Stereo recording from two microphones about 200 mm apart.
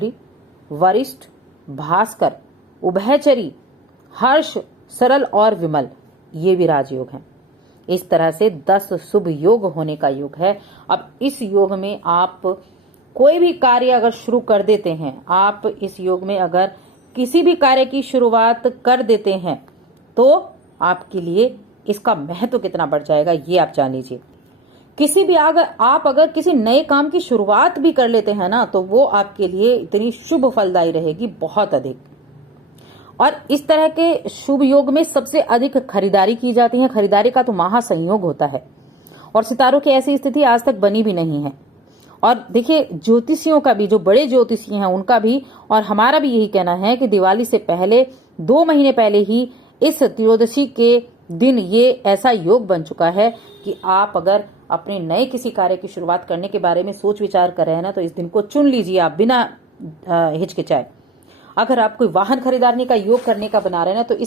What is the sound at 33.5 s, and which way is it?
A woman's voice, 25° right (ahead or behind).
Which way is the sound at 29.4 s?
20° right (ahead or behind).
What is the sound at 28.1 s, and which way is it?
A woman's voice, 20° right (ahead or behind).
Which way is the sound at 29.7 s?
30° right (ahead or behind).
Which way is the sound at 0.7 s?
20° right (ahead or behind).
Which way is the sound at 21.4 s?
30° right (ahead or behind).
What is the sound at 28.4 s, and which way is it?
A woman's voice, 30° right (ahead or behind).